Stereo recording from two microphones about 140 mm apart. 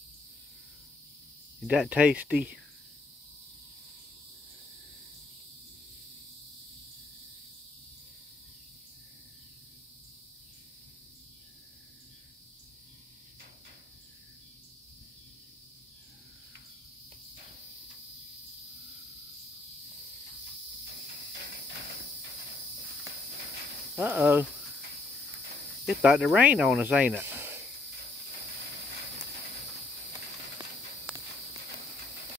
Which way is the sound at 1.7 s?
10° right (ahead or behind).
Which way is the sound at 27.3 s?
20° right (ahead or behind).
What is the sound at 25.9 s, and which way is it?
Speech, 5° right (ahead or behind).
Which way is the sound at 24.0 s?
15° right (ahead or behind).